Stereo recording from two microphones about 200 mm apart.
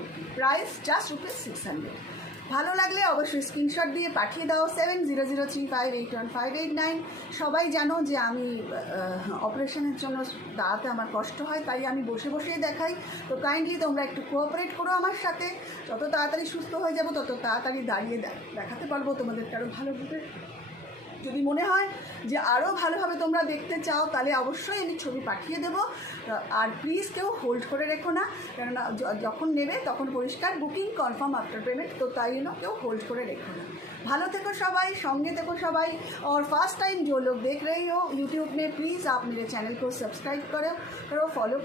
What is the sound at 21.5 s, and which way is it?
A woman's voice, 15° left (ahead or behind).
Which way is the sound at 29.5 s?
15° left (ahead or behind).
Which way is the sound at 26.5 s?
15° left (ahead or behind).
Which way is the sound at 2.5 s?
15° left (ahead or behind).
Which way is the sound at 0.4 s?
20° left (ahead or behind).